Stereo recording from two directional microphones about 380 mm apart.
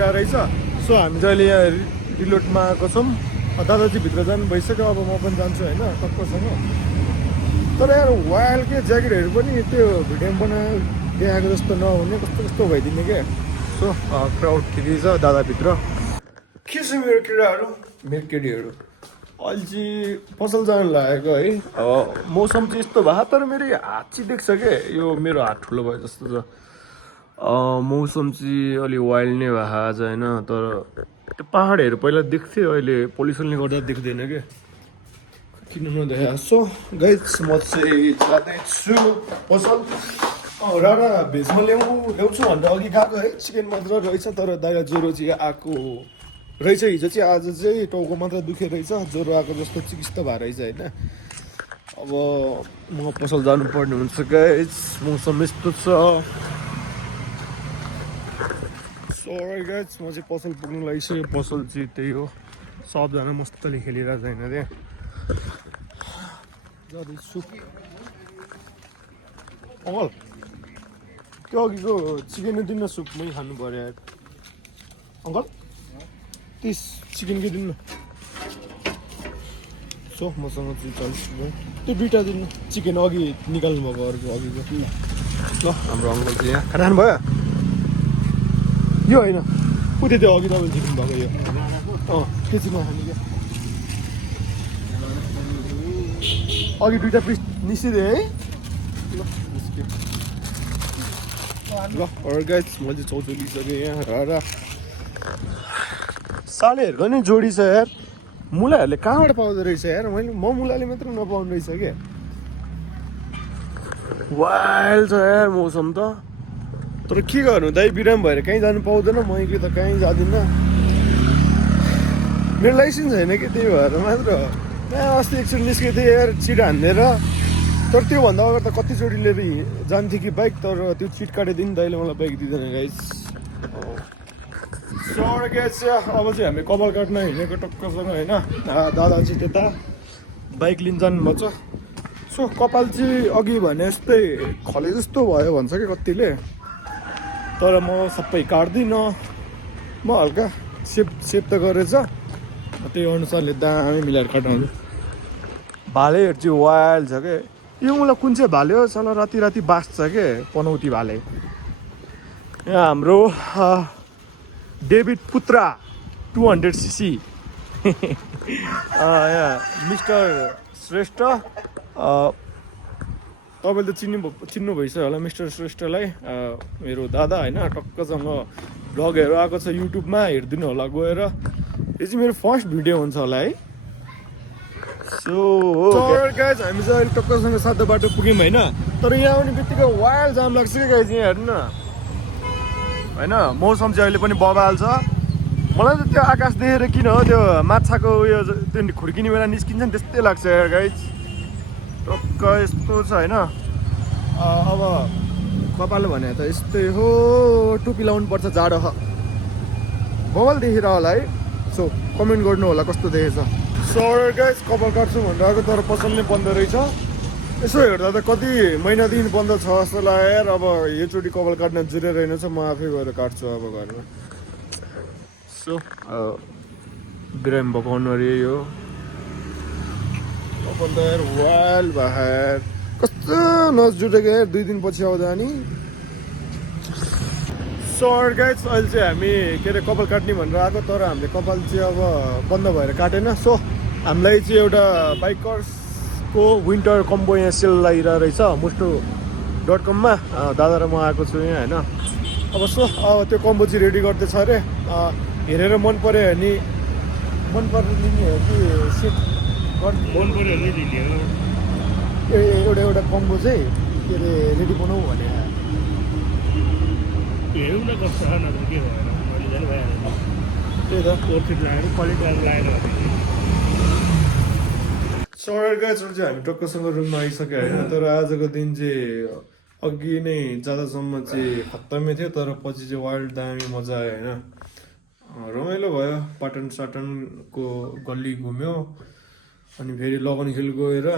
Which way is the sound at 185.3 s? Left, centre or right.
Centre.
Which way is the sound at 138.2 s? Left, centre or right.
Centre.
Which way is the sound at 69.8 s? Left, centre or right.
Centre.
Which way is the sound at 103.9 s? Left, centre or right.
Centre.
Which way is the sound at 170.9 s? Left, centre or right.
Centre.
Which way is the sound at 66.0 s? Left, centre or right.
Centre.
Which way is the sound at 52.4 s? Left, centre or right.
Left.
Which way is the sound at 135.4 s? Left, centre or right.
Centre.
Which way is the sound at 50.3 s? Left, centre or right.
Centre.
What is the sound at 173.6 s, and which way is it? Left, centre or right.
Speech, centre.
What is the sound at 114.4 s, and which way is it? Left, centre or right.
Speech, centre.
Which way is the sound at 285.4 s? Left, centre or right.
Centre.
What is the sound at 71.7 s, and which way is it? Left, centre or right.
Speech, left.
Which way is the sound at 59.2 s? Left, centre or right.
Centre.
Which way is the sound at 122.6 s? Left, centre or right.
Centre.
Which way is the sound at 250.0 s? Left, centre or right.
Centre.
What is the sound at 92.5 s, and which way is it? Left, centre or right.
Speech, centre.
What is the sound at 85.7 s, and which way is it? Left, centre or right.
Speech, centre.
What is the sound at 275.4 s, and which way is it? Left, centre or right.
Speech, centre.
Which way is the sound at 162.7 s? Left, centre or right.
Centre.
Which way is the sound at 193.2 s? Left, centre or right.
Centre.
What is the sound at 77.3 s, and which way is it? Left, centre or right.
Speech, centre.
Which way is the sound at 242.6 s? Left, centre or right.
Centre.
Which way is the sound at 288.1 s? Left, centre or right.
Centre.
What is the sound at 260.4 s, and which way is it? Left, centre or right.
Speech, centre.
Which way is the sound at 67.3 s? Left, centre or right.
Centre.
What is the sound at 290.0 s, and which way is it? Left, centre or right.
Speech, centre.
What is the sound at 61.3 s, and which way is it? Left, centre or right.
Speech, left.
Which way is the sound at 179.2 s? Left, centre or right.
Centre.